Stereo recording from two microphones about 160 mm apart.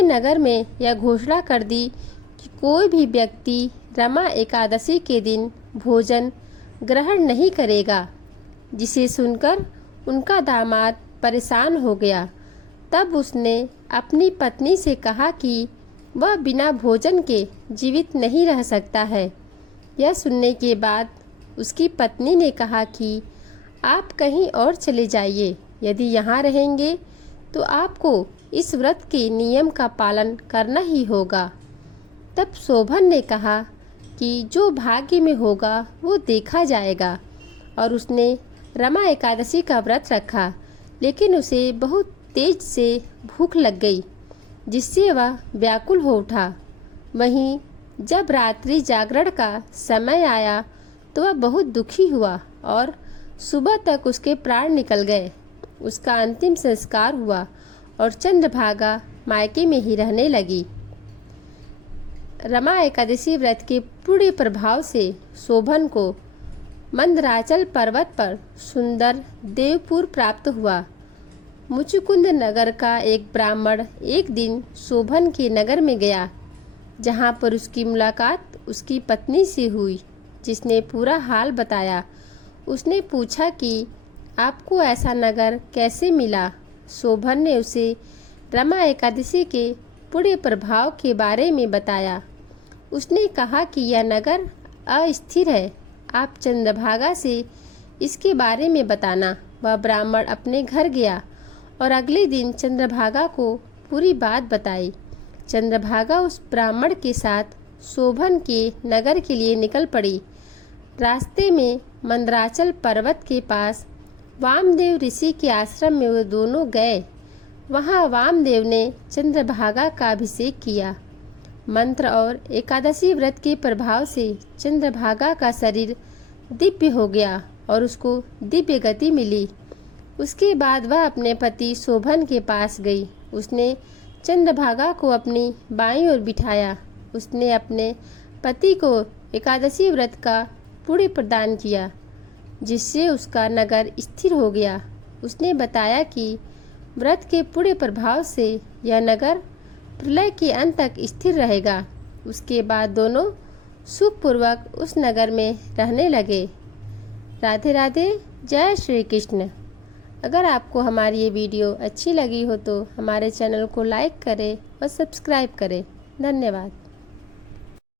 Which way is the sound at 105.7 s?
45° left (ahead or behind).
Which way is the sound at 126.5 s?
45° left (ahead or behind).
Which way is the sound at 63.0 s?
45° left (ahead or behind).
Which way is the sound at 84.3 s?
45° left (ahead or behind).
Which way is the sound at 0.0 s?
40° left (ahead or behind).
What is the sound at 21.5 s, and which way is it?
A woman's voice, 40° left (ahead or behind).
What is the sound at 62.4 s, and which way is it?
A woman's voice, 45° left (ahead or behind).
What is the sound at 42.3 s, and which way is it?
A woman's voice, 45° left (ahead or behind).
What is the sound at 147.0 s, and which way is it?
A woman's voice, 45° left (ahead or behind).